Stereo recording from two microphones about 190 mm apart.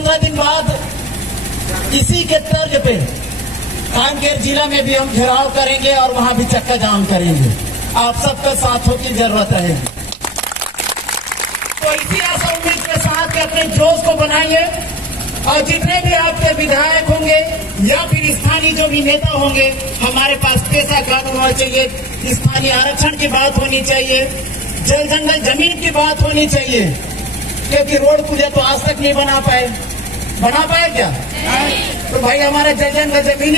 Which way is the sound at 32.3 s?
55° left (ahead or behind).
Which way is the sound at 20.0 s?
45° left (ahead or behind).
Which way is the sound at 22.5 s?
40° left (ahead or behind).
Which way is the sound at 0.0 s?
30° left (ahead or behind).